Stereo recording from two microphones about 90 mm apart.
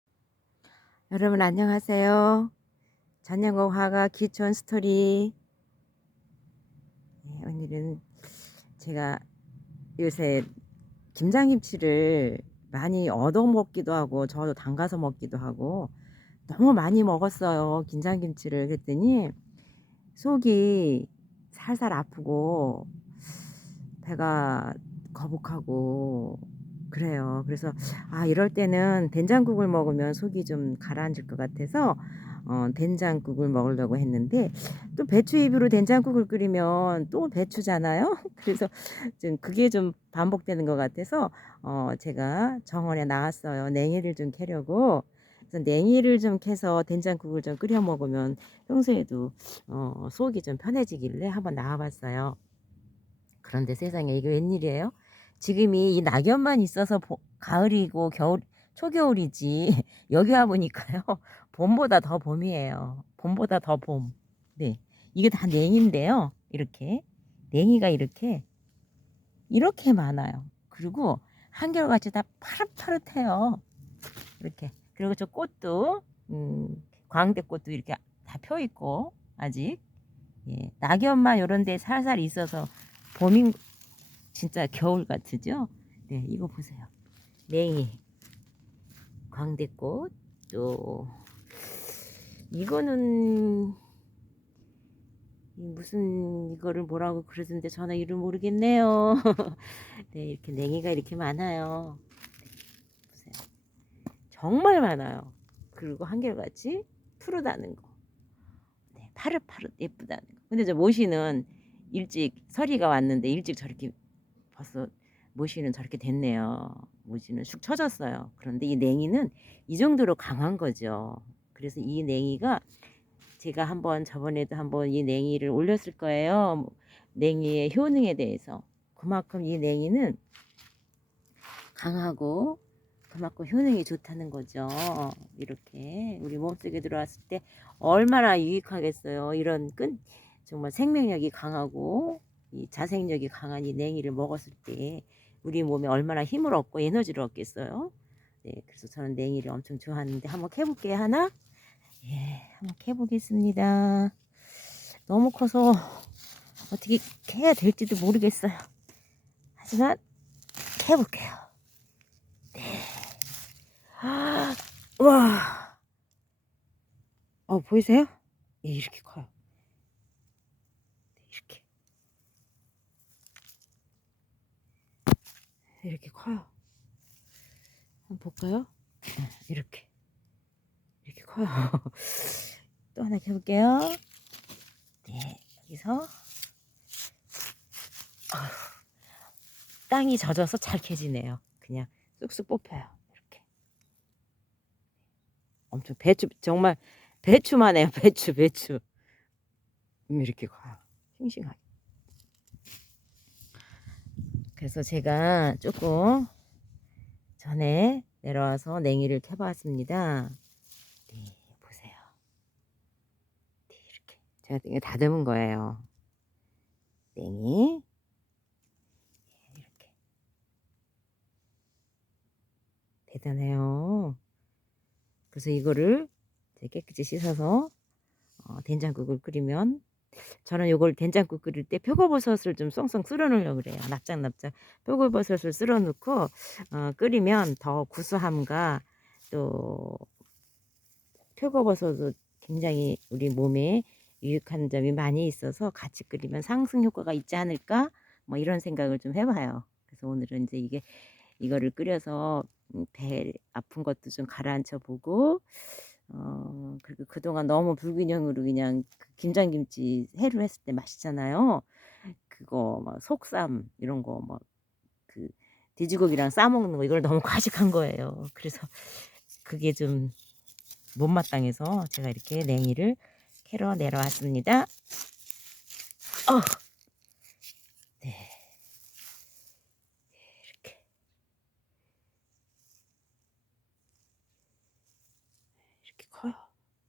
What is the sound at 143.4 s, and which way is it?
Speech, 20° left (ahead or behind).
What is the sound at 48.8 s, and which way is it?
Speech, 90° left.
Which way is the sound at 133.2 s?
25° left (ahead or behind).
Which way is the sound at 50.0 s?
60° left (ahead or behind).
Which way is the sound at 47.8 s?
45° left (ahead or behind).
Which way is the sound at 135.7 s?
20° left (ahead or behind).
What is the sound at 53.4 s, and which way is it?
Speech, 35° left (ahead or behind).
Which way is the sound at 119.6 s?
20° left (ahead or behind).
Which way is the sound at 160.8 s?
25° left (ahead or behind).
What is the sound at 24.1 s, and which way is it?
Speech, 30° left (ahead or behind).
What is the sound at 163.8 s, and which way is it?
Cattle, 20° left (ahead or behind).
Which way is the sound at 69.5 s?
40° left (ahead or behind).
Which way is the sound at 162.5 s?
15° left (ahead or behind).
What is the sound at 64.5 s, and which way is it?
Speech, 45° left (ahead or behind).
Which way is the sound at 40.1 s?
40° left (ahead or behind).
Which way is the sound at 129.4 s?
30° left (ahead or behind).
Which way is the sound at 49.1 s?
70° left (ahead or behind).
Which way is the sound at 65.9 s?
15° left (ahead or behind).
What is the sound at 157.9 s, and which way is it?
Speech, 15° left (ahead or behind).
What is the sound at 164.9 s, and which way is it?
Sigh, 20° left (ahead or behind).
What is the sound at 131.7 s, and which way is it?
Speech, 35° left (ahead or behind).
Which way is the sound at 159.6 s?
Centre (ahead or behind).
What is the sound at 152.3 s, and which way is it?
Speech, 25° left (ahead or behind).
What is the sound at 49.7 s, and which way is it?
Speech, 45° left (ahead or behind).